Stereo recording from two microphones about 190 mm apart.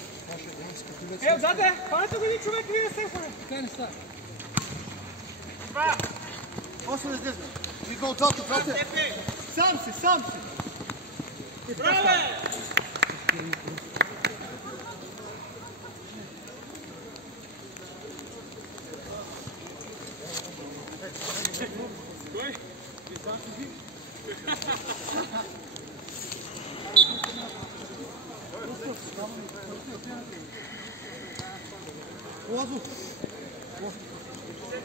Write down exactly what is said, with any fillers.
Evo, zade, hvalite go ni čovek nije Stefane. Kreni stav. Dva. osamdeset deset. Vi go toliko, brate. Sam si, sam si. Brave! Koji? Ulazu.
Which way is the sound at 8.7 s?
65° right (ahead or behind).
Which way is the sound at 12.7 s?
65° right (ahead or behind).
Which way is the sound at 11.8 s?
60° right (ahead or behind).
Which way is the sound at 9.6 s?
45° right (ahead or behind).